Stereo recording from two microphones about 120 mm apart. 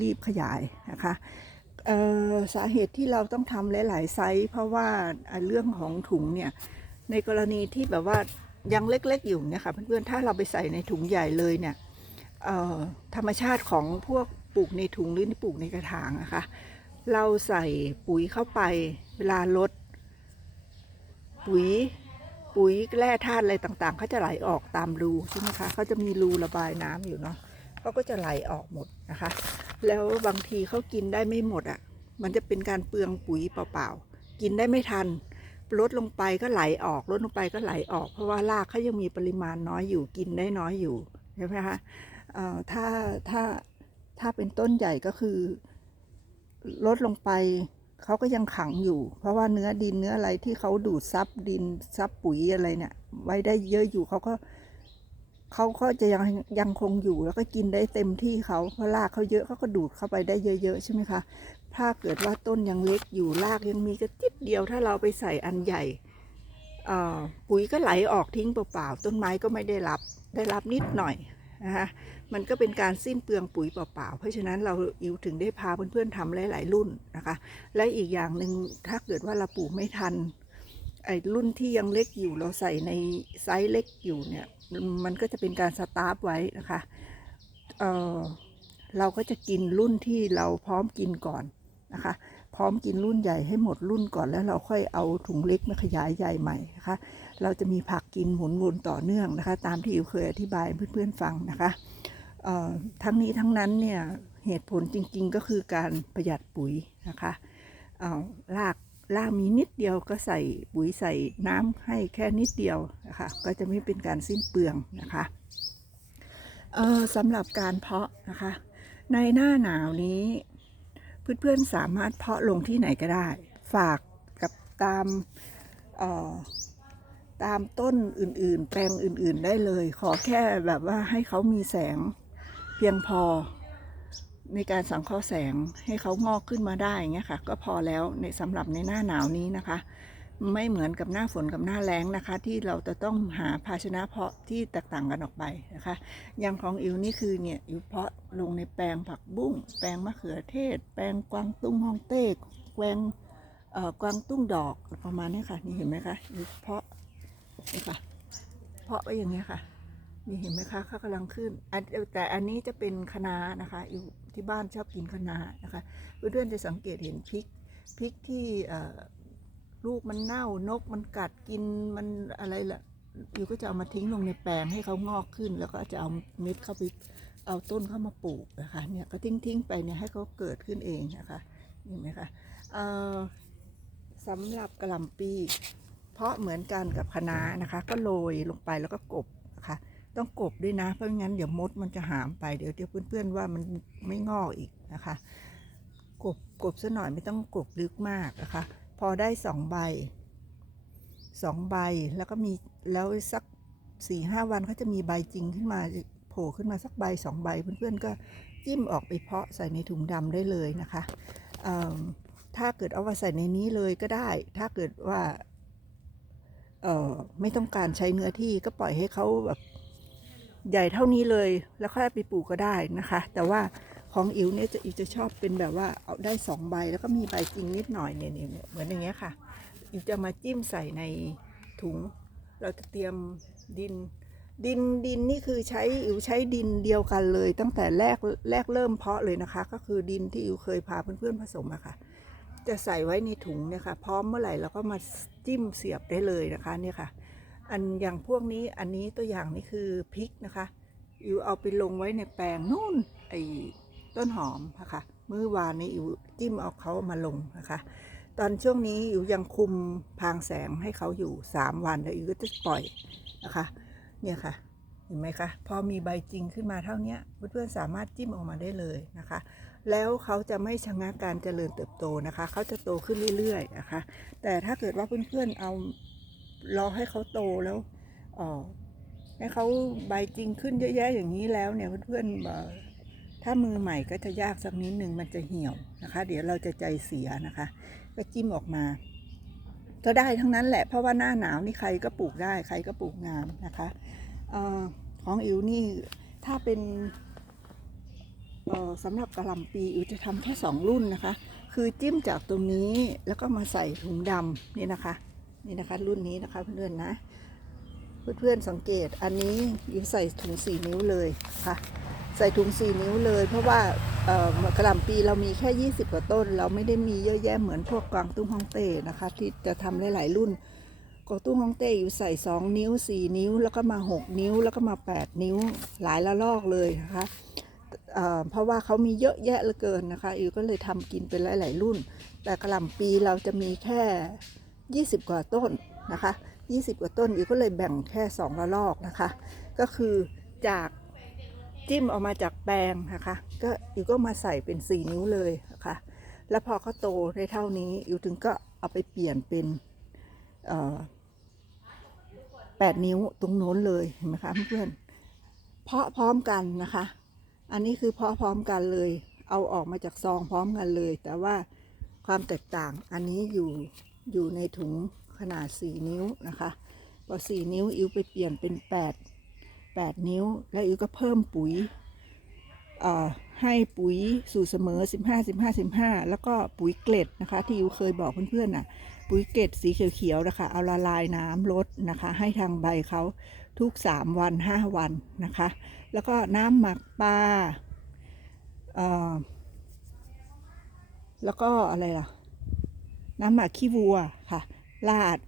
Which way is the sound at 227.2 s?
5° right (ahead or behind).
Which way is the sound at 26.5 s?
20° right (ahead or behind).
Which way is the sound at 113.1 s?
25° right (ahead or behind).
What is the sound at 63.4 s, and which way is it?
Speech, 30° right (ahead or behind).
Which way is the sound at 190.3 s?
10° right (ahead or behind).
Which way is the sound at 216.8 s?
45° right (ahead or behind).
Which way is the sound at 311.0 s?
30° right (ahead or behind).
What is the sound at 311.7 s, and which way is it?
Speech, 15° right (ahead or behind).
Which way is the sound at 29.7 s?
10° right (ahead or behind).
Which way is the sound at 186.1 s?
35° right (ahead or behind).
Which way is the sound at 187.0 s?
10° right (ahead or behind).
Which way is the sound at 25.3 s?
25° right (ahead or behind).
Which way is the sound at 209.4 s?
30° right (ahead or behind).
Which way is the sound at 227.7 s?
20° right (ahead or behind).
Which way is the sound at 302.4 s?
40° right (ahead or behind).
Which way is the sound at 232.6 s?
15° right (ahead or behind).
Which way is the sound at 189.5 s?
25° right (ahead or behind).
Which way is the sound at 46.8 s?
30° right (ahead or behind).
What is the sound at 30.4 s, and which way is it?
Speech, 10° right (ahead or behind).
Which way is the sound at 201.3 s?
30° right (ahead or behind).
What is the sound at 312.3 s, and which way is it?
A woman's voice, 30° right (ahead or behind).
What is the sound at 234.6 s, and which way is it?
Speech, 25° right (ahead or behind).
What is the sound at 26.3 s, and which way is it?
Speech, 45° right (ahead or behind).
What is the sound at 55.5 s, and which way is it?
Speech, 25° right (ahead or behind).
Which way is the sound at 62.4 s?
40° right (ahead or behind).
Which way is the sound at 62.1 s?
10° right (ahead or behind).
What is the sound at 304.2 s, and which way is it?
Speech, 20° right (ahead or behind).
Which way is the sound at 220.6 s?
15° right (ahead or behind).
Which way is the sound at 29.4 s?
20° right (ahead or behind).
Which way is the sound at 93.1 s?
30° right (ahead or behind).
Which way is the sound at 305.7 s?
40° right (ahead or behind).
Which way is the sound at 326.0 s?
45° right (ahead or behind).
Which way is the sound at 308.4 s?
30° right (ahead or behind).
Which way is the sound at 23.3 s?
10° right (ahead or behind).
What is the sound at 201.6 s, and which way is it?
A woman's voice, 30° right (ahead or behind).